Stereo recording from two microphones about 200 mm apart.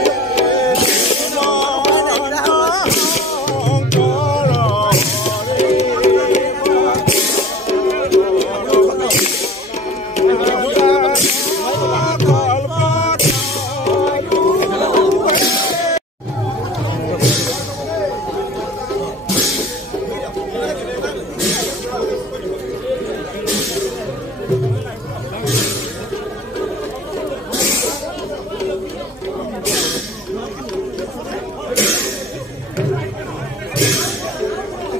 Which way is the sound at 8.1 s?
35° left (ahead or behind).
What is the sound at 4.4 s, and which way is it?
Music, 30° left (ahead or behind).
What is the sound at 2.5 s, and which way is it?
Music, 15° left (ahead or behind).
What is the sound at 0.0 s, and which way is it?
Music, 35° left (ahead or behind).